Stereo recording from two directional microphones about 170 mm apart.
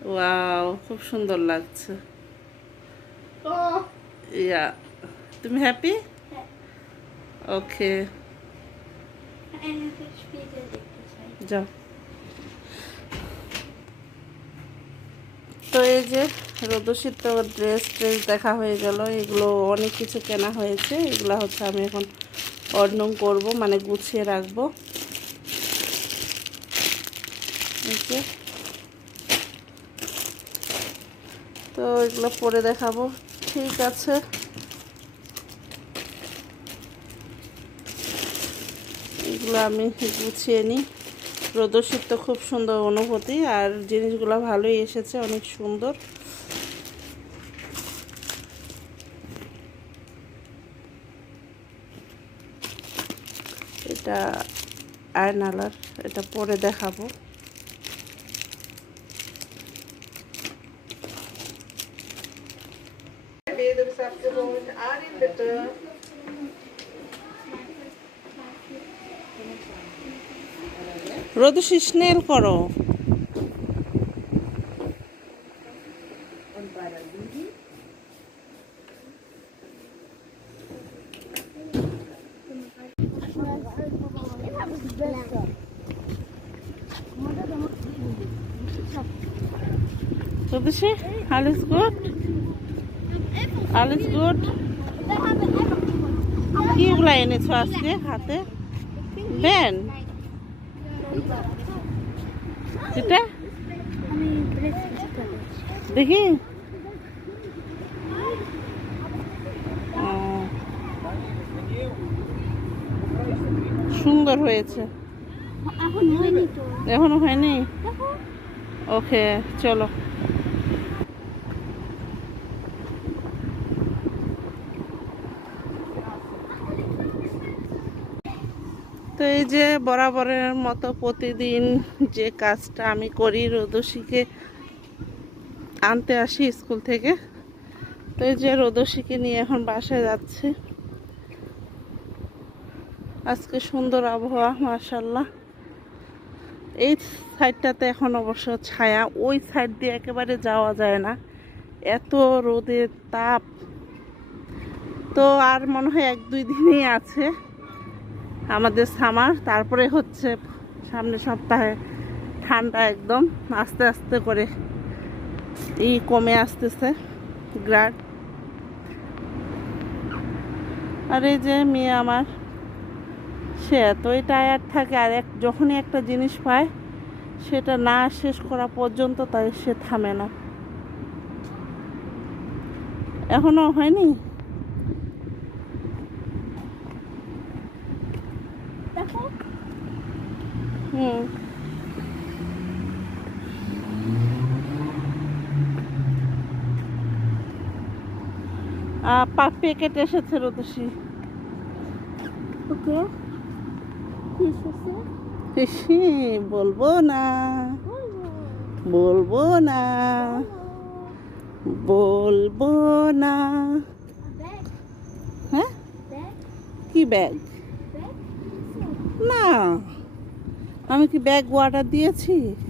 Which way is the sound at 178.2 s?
10° right (ahead or behind).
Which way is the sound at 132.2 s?
20° right (ahead or behind).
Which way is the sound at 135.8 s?
25° right (ahead or behind).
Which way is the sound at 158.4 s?
15° right (ahead or behind).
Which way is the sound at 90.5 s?
10° right (ahead or behind).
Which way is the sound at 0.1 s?
10° right (ahead or behind).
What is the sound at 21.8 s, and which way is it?
Speech, 15° right (ahead or behind).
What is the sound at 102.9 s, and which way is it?
Speech, 10° left (ahead or behind).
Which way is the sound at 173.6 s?
10° right (ahead or behind).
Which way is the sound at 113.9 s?
15° right (ahead or behind).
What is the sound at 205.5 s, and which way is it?
Speech, 15° right (ahead or behind).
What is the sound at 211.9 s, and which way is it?
Mantra, 30° right (ahead or behind).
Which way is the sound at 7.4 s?
10° right (ahead or behind).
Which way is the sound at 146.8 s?
25° right (ahead or behind).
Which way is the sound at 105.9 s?
10° right (ahead or behind).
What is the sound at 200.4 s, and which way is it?
Speech, 5° left (ahead or behind).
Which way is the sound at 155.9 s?
20° right (ahead or behind).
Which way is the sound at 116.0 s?
35° right (ahead or behind).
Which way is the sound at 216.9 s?
25° right (ahead or behind).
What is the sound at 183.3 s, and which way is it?
Speech, 5° right (ahead or behind).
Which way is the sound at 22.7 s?
5° right (ahead or behind).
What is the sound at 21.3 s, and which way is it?
Speech, 25° right (ahead or behind).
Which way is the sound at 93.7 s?
10° left (ahead or behind).